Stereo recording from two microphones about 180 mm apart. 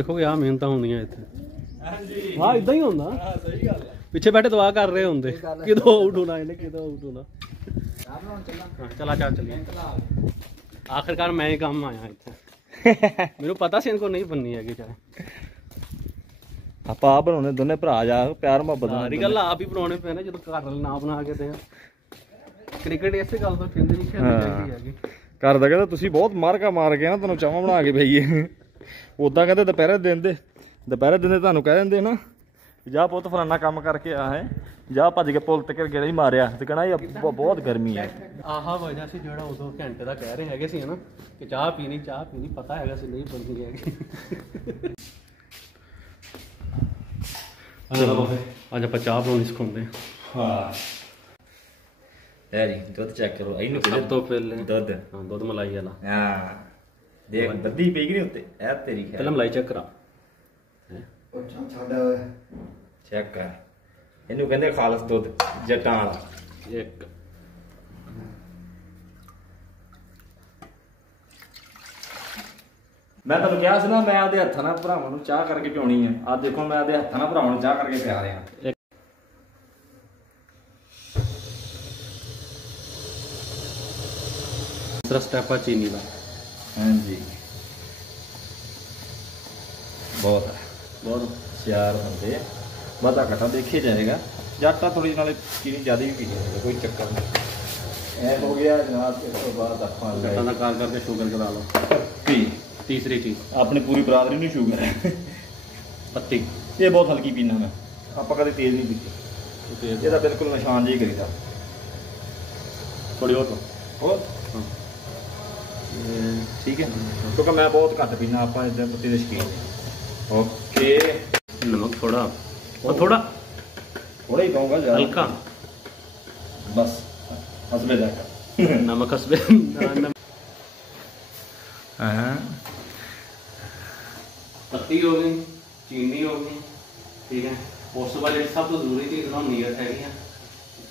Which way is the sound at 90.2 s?
40° right (ahead or behind).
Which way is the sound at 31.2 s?
55° right (ahead or behind).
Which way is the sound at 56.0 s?
55° right (ahead or behind).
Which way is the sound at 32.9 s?
Centre (ahead or behind).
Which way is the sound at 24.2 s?
10° right (ahead or behind).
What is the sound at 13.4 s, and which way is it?
Speech, 5° left (ahead or behind).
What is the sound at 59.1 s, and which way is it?
Speech, 10° right (ahead or behind).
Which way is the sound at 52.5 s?
55° right (ahead or behind).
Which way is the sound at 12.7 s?
5° right (ahead or behind).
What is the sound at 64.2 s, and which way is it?
A man's voice, 50° right (ahead or behind).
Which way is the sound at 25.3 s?
10° right (ahead or behind).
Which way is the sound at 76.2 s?
15° right (ahead or behind).